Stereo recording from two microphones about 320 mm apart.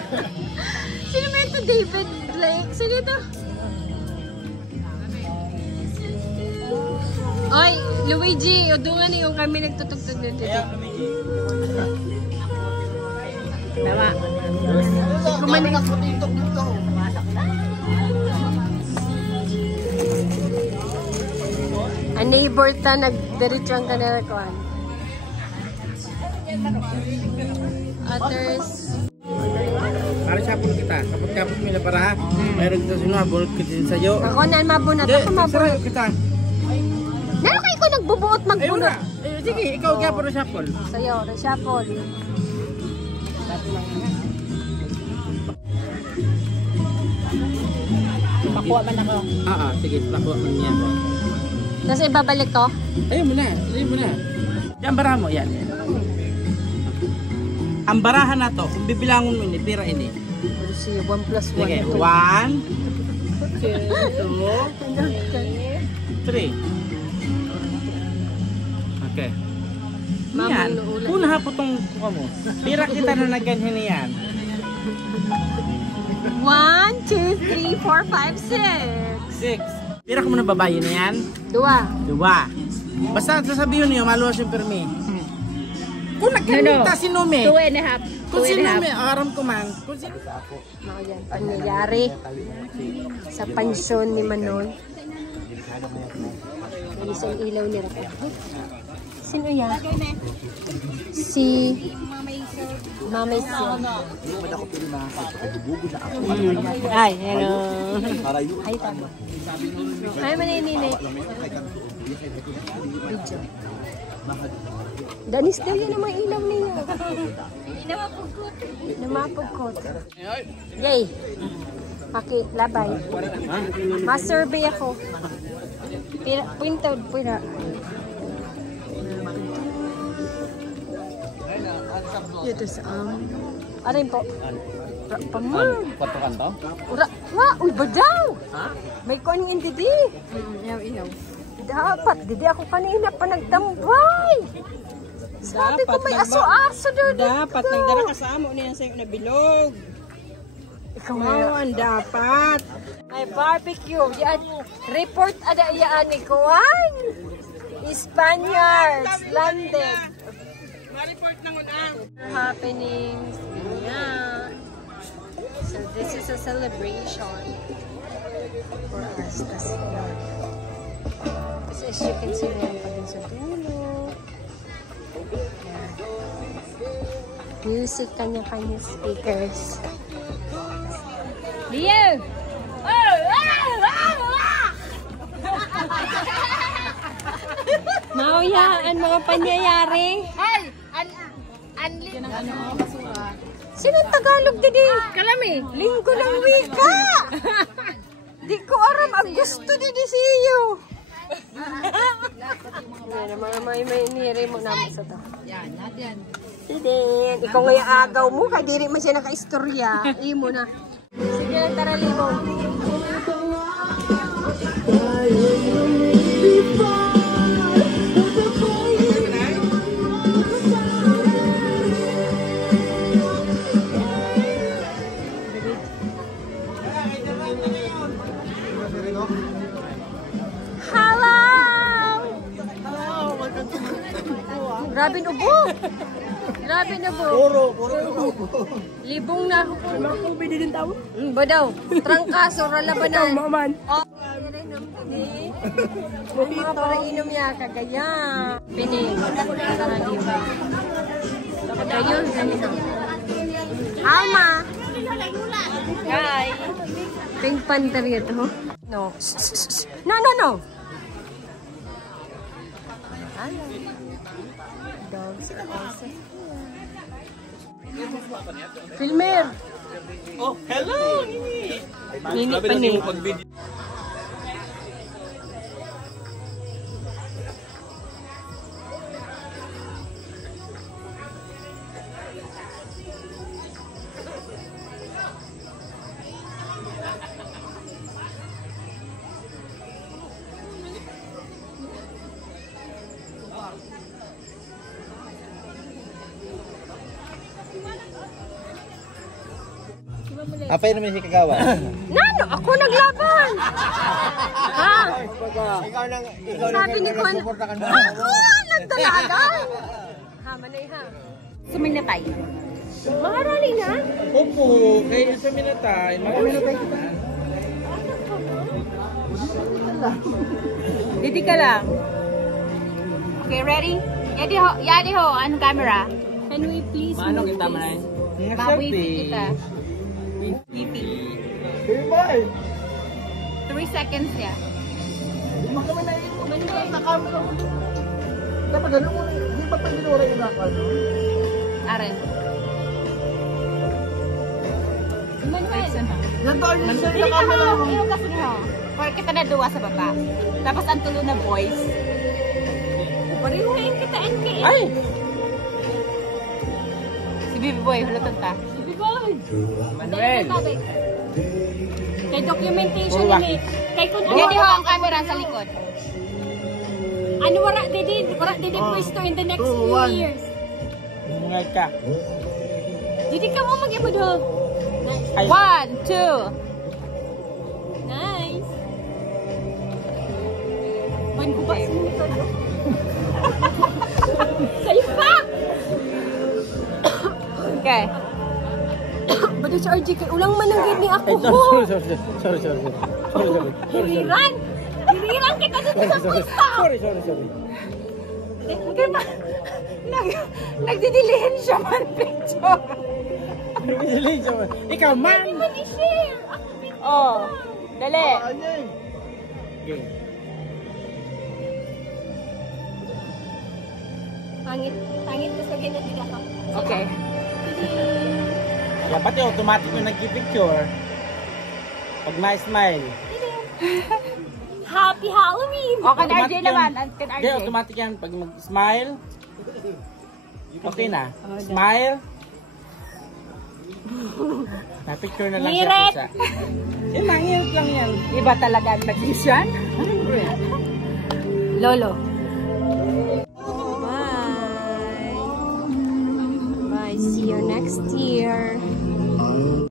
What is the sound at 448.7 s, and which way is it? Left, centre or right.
Music, left.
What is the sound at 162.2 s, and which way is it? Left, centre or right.
Speech, centre.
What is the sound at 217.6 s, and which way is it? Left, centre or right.
Music, centre.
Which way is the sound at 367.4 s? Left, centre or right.
Centre.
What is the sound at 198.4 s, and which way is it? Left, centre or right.
A man's voice, centre.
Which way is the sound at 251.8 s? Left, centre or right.
Centre.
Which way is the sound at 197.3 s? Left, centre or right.
Right.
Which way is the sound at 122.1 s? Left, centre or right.
Centre.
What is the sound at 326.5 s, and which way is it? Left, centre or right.
Speech, centre.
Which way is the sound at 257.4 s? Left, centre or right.
Centre.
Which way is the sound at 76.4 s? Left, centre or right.
Centre.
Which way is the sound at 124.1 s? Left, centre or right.
Centre.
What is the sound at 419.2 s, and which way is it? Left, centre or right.
Speech, centre.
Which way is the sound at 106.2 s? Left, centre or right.
Centre.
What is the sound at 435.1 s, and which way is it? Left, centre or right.
A woman's voice, centre.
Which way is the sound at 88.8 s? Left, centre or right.
Centre.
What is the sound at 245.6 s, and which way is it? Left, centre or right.
Speech, right.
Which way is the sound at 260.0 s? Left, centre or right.
Centre.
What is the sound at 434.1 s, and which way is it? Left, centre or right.
Speech, centre.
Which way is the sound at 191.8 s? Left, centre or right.
Centre.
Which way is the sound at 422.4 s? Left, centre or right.
Centre.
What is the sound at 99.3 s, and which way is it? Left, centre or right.
A woman's voice, centre.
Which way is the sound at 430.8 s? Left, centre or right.
Centre.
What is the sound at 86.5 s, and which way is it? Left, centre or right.
A woman's voice, right.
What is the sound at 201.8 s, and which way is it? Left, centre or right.
Speech, right.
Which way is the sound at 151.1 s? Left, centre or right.
Centre.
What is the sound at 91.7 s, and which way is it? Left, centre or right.
Speech, centre.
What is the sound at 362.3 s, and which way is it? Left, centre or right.
Speech, centre.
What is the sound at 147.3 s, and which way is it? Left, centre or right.
Speech, centre.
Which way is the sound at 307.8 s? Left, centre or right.
Centre.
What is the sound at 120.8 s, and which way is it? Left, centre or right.
Speech, centre.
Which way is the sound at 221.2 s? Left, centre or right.
Right.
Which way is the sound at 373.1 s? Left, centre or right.
Left.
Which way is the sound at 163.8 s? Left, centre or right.
Centre.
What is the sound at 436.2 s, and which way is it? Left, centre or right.
Speech, centre.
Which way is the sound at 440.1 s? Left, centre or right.
Left.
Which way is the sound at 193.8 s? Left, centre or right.
Centre.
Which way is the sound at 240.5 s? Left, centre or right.
Centre.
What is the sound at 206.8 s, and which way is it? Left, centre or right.
A man's voice, centre.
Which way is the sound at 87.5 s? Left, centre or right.
Right.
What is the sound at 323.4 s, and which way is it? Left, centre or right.
A woman's voice, left.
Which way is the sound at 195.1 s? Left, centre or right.
Right.